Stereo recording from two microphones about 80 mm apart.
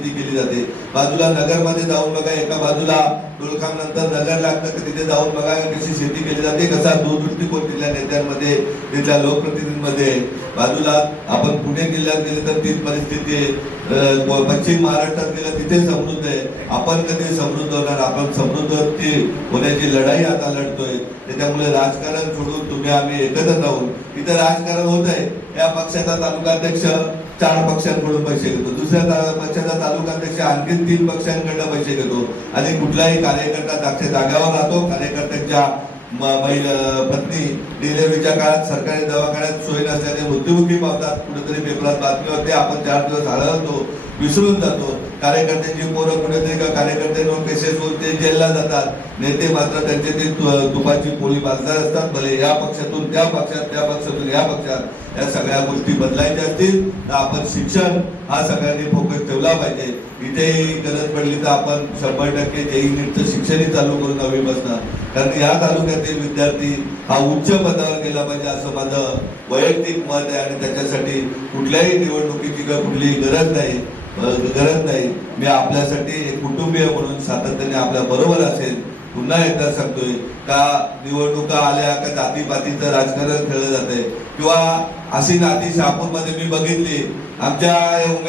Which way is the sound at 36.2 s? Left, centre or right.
Left.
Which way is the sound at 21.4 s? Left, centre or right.
Centre.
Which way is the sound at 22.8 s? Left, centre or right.
Centre.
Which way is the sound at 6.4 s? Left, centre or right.
Centre.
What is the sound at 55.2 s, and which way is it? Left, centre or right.
Speech, centre.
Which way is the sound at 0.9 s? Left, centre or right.
Centre.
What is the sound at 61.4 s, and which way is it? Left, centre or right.
A man's voice, centre.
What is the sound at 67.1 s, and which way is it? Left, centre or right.
A man's voice, centre.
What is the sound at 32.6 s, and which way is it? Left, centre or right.
A man's voice, centre.